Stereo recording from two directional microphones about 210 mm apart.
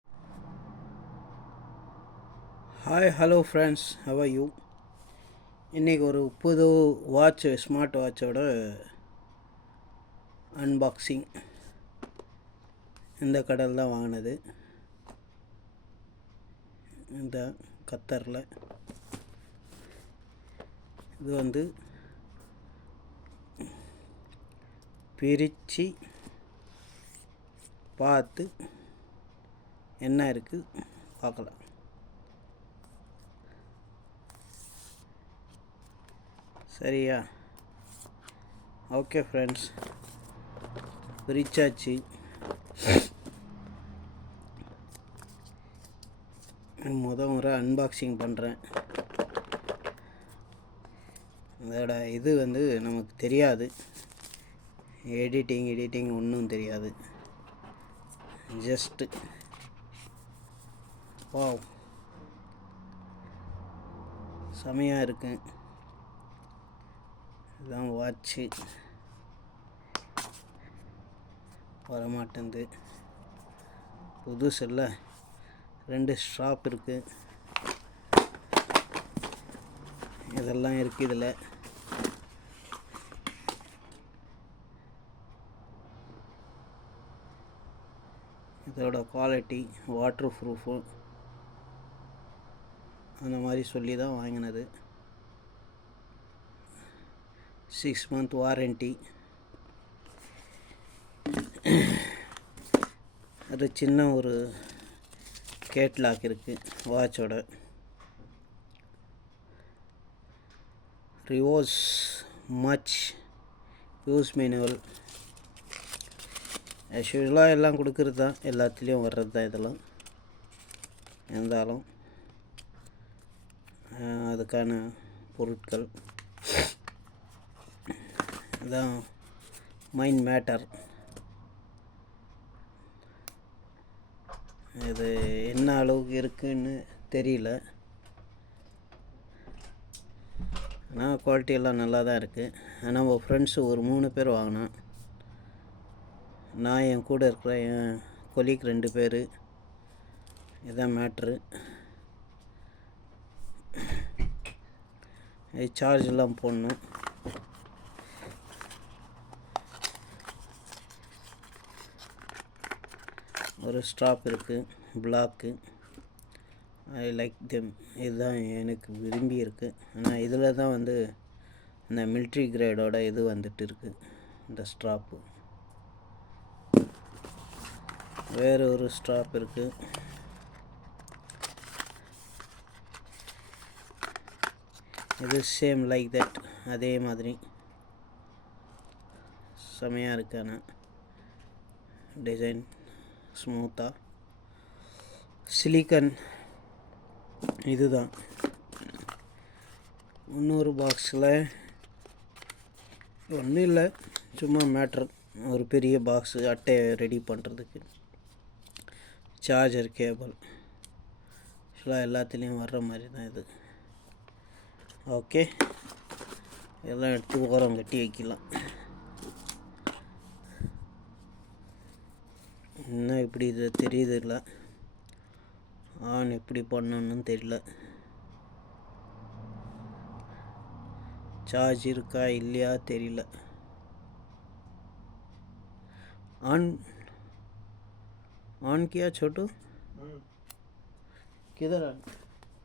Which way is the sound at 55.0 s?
50° left (ahead or behind).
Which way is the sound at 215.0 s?
55° left (ahead or behind).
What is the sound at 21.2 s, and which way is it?
Speech, 50° left (ahead or behind).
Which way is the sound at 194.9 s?
50° left (ahead or behind).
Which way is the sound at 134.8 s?
50° left (ahead or behind).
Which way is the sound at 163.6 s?
50° left (ahead or behind).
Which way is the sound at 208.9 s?
50° left (ahead or behind).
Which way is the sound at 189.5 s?
50° left (ahead or behind).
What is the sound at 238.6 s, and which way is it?
Speech, 50° left (ahead or behind).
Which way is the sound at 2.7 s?
50° left (ahead or behind).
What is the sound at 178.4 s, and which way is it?
Speech, 50° left (ahead or behind).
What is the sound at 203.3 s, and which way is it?
Speech, 55° left (ahead or behind).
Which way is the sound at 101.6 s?
55° left (ahead or behind).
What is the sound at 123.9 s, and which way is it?
Speech, 50° left (ahead or behind).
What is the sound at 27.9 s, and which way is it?
Speech, 50° left (ahead or behind).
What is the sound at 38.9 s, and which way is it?
Speech, 50° left (ahead or behind).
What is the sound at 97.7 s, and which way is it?
Speech, 45° left (ahead or behind).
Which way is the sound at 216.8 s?
50° left (ahead or behind).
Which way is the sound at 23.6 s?
50° left (ahead or behind).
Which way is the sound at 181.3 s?
Centre (ahead or behind).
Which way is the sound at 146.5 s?
50° left (ahead or behind).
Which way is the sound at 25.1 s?
50° left (ahead or behind).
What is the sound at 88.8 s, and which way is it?
Speech, 45° left (ahead or behind).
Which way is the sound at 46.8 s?
45° left (ahead or behind).